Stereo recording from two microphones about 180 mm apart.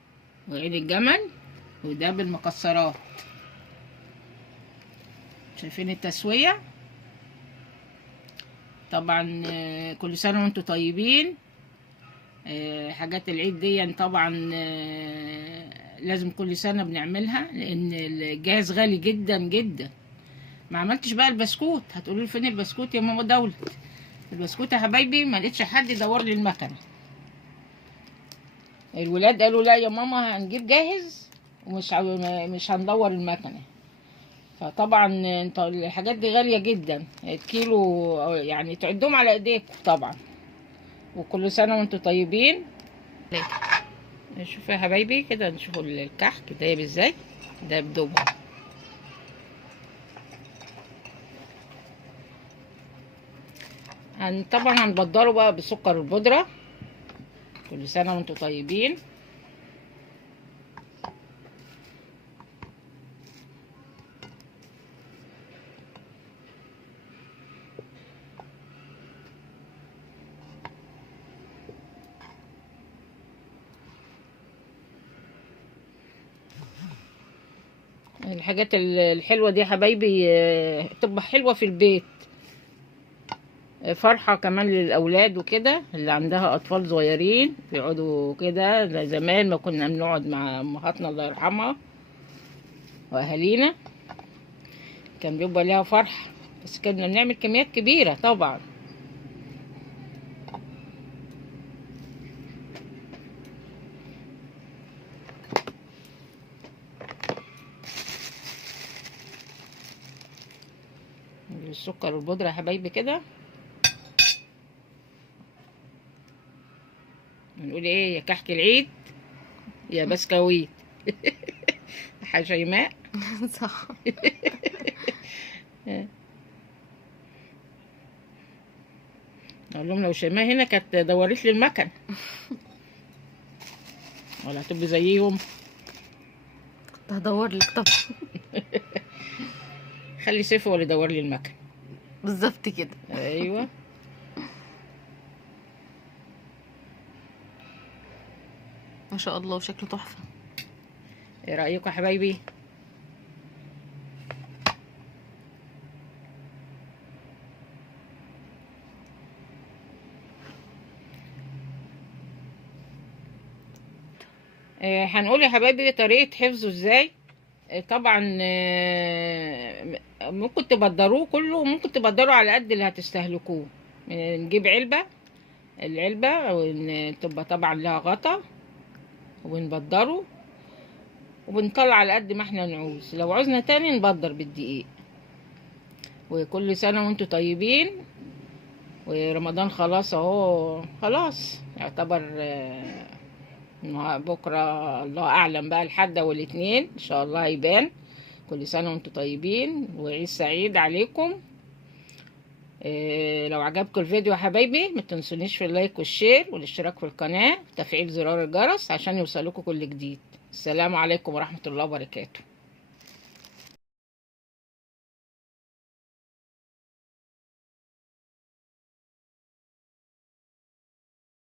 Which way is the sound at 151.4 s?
45° left (ahead or behind).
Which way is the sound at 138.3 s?
35° left (ahead or behind).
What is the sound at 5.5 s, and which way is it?
Speech, 55° left (ahead or behind).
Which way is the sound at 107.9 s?
70° right (ahead or behind).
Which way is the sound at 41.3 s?
25° left (ahead or behind).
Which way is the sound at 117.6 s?
40° left (ahead or behind).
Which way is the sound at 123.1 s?
20° left (ahead or behind).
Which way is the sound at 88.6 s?
15° left (ahead or behind).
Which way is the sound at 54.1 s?
35° left (ahead or behind).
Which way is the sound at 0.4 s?
50° left (ahead or behind).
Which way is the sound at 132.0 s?
10° left (ahead or behind).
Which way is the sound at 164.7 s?
40° left (ahead or behind).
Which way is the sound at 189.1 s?
30° left (ahead or behind).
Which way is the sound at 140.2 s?
40° left (ahead or behind).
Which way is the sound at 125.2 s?
40° left (ahead or behind).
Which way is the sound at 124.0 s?
40° left (ahead or behind).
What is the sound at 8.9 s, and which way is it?
Speech, 45° left (ahead or behind).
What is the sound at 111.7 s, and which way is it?
Speech, 30° left (ahead or behind).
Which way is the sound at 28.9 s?
30° left (ahead or behind).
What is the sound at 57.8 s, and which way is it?
Speech, 40° left (ahead or behind).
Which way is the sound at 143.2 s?
40° left (ahead or behind).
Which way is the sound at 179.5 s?
30° left (ahead or behind).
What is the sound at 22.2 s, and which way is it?
Speech, 50° left (ahead or behind).